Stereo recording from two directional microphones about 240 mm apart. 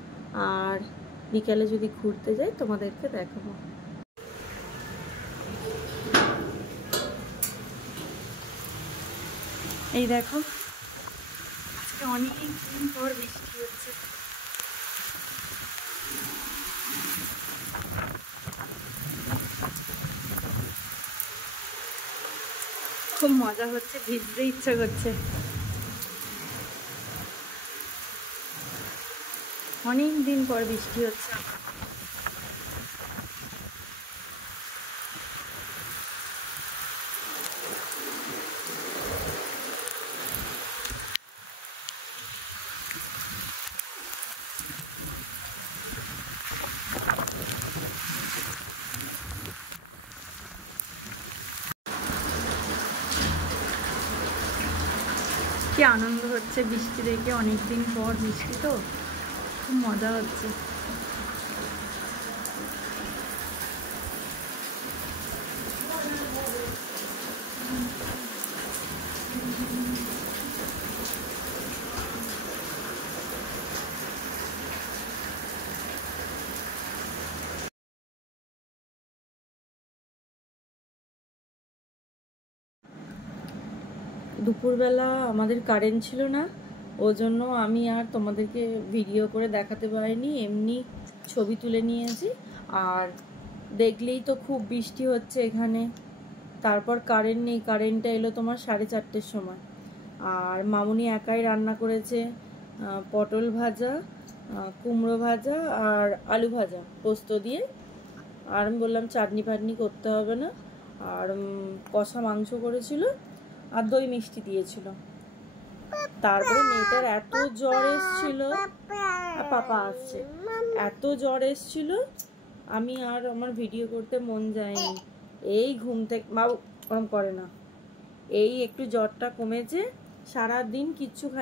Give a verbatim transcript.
আর বিকালে যদি ঘুরতে যাই তোমাদেরকে দেখাবো। এই দেখো আজকে অনেক দিন পর বৃষ্টি হচ্ছে। খুব মজা হচ্ছে, ভিজতে ইচ্ছা করছে। অনেক দিন পর বৃষ্টি হচ্ছে। কি আনন্দ হচ্ছে বৃষ্টি দেখে, অনেকদিন পর বৃষ্টি তো খুব মজা হচ্ছে। দুপুরবেলা আমাদের কারেন্ট ছিল না, ওই জন্য আমি আর তোমাদেরকে ভিডিও করে দেখাতে পারিনি, এমনি ছবি তুলে নিয়েছি। আর দেখলেই তো খুব বৃষ্টি হচ্ছে এখানে। তারপর কারেন্ট নেই, কারেন্টটা এলো তোমার সাড়ে চারটের সময়। আর মামুনি একাই রান্না করেছে পটল ভাজা, কুমড়ো ভাজা আর আলু ভাজা পোস্ত দিয়ে। আর আমি বললাম চাটনি ফাটনি করতে হবে না। আর কষা মাংস করেছিল আর দই মিষ্টি দিয়েছিল। তারপরে মেয়েটার এত জ্বর এসছিল, পাপা আসছে, এত জ্বর এসছিল আমি আর আমার ভিডিও করতে মন যায়নি। এই ঘুম থেকে বাবু ওরম করে না, এই একটু জ্বরটা কমেছে, সারাদিন কিচ্ছু খাই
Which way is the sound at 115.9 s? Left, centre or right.
Centre.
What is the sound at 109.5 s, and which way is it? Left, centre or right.
A woman's voice, left.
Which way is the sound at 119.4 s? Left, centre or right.
Centre.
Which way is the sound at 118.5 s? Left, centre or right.
Centre.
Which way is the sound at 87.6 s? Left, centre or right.
Left.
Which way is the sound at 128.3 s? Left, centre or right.
Left.